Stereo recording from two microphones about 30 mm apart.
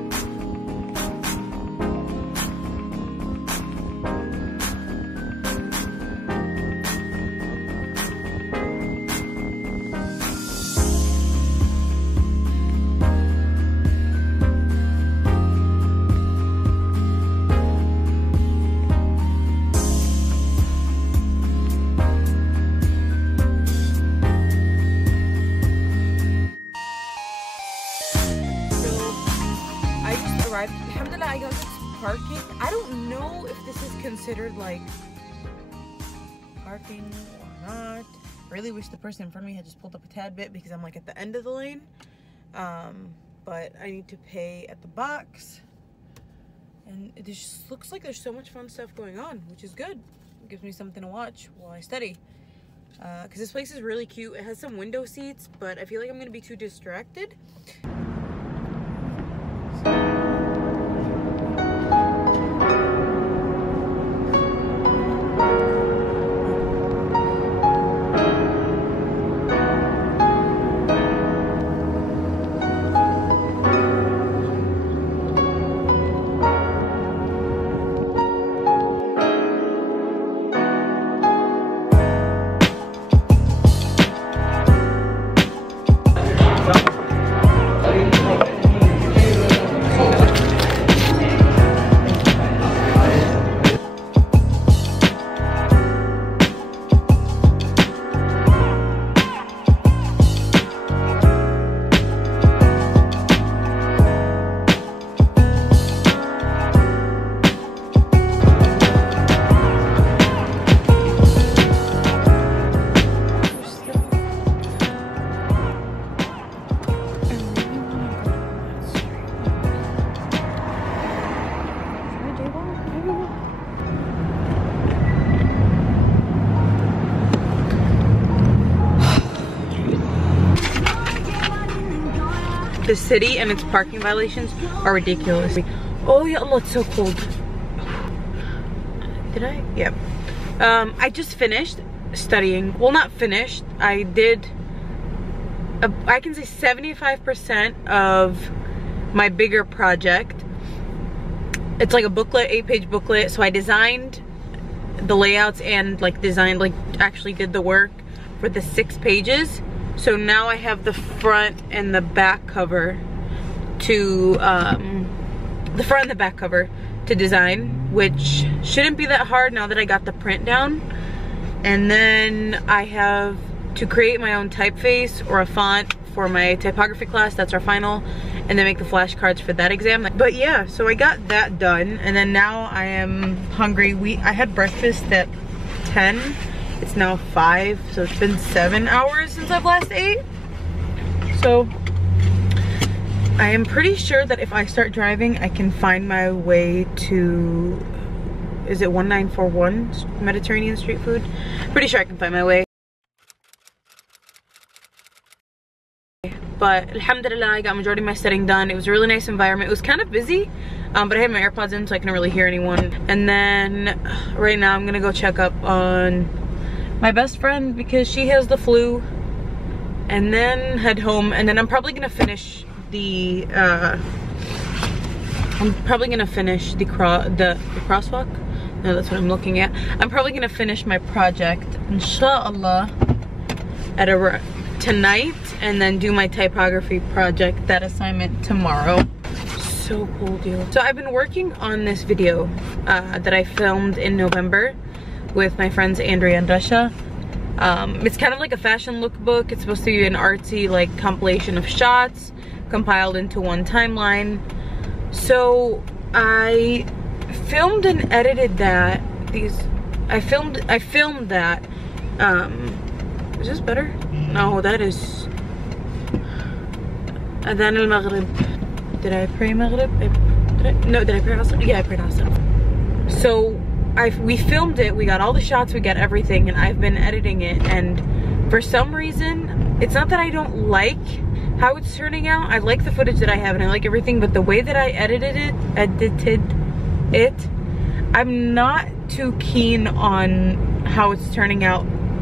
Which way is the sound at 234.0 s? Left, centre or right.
Centre.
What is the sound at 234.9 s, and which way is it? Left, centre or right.
Speech, centre.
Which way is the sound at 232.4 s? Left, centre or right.
Right.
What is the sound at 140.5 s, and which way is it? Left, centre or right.
Speech, centre.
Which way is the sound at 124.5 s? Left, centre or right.
Centre.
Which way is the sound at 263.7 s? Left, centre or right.
Right.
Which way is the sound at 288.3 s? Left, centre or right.
Centre.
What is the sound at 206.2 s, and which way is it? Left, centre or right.
A woman's voice, centre.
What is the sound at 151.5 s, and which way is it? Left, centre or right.
Speech, centre.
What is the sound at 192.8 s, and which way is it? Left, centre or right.
Speech, centre.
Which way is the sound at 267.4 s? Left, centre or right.
Centre.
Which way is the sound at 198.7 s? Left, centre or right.
Centre.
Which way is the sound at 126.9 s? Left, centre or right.
Centre.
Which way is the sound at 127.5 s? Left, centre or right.
Centre.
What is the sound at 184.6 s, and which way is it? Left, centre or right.
Speech, centre.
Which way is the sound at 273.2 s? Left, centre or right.
Centre.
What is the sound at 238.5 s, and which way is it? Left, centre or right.
Speech, centre.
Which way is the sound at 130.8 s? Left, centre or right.
Centre.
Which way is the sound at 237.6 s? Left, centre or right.
Right.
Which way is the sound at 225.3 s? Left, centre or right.
Centre.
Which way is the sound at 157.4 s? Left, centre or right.
Centre.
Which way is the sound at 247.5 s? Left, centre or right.
Centre.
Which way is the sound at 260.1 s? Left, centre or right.
Centre.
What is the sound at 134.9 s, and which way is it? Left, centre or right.
Speech, centre.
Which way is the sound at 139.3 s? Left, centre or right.
Centre.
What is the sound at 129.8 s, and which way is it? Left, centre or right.
Vehicle, right.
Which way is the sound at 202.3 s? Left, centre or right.
Centre.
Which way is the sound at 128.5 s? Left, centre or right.
Centre.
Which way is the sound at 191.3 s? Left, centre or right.
Centre.